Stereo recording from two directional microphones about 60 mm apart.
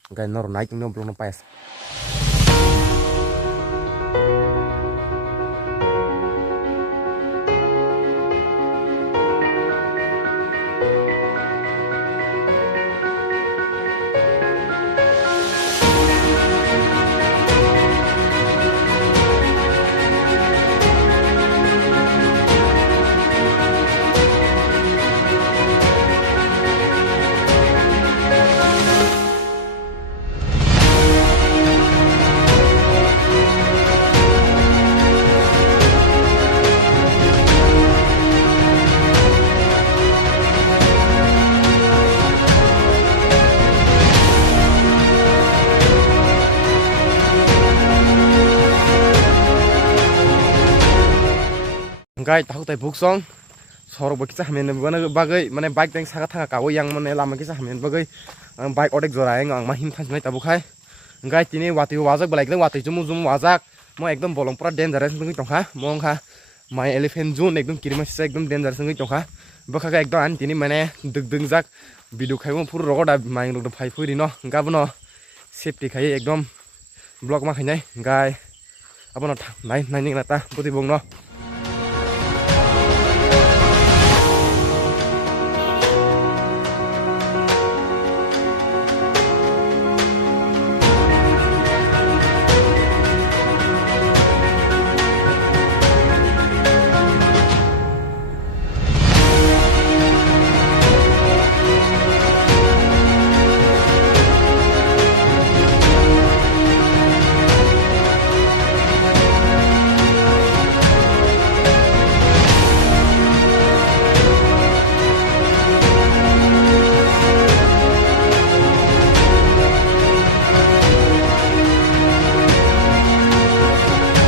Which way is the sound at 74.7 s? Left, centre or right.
Centre.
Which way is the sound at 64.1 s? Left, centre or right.
Centre.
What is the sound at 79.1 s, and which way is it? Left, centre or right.
Speech, centre.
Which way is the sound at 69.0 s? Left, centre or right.
Centre.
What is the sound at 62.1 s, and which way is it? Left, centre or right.
Speech, centre.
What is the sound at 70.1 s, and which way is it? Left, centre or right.
Speech, right.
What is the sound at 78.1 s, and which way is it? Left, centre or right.
Speech, right.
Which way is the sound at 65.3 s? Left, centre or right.
Centre.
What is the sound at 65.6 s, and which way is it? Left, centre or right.
Speech, centre.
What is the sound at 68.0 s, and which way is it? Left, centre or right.
Speech, right.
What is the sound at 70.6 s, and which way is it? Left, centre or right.
Speech, centre.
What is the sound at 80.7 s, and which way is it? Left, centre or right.
Speech, right.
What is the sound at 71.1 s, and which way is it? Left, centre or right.
Speech, right.